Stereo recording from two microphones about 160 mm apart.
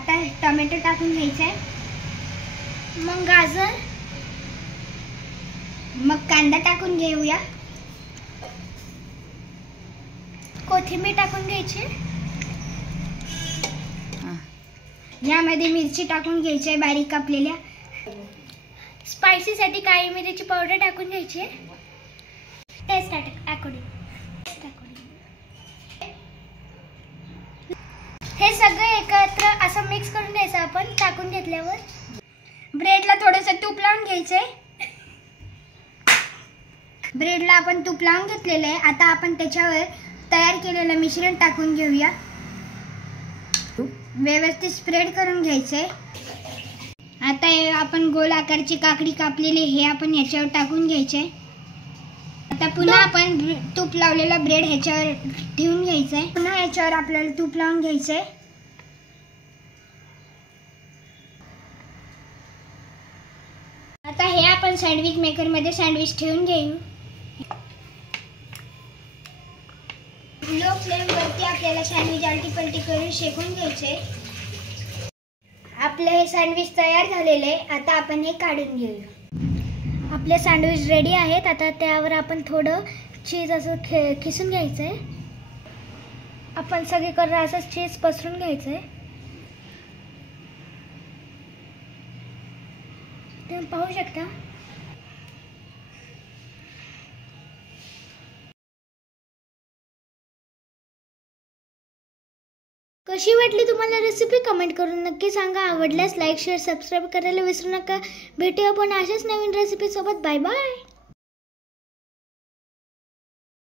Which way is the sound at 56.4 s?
5° left (ahead or behind).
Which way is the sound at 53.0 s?
30° left (ahead or behind).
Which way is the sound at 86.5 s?
15° right (ahead or behind).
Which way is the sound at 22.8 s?
35° left (ahead or behind).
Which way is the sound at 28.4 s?
5° right (ahead or behind).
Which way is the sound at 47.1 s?
25° left (ahead or behind).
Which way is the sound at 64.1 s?
25° left (ahead or behind).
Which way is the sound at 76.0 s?
45° right (ahead or behind).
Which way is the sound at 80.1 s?
35° right (ahead or behind).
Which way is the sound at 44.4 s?
25° left (ahead or behind).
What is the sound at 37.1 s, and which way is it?
A woman's voice, 35° left (ahead or behind).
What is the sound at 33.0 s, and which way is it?
A woman's voice, 20° left (ahead or behind).